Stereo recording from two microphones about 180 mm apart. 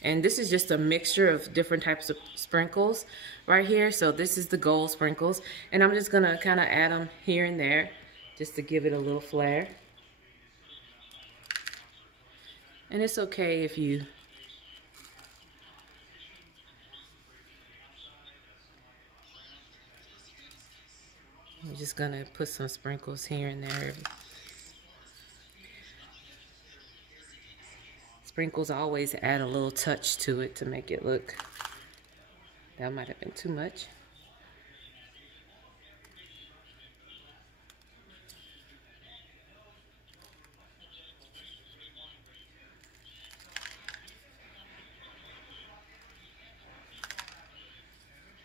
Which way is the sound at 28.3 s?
65° right (ahead or behind).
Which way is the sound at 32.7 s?
60° right (ahead or behind).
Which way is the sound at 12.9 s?
70° right (ahead or behind).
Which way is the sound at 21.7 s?
65° right (ahead or behind).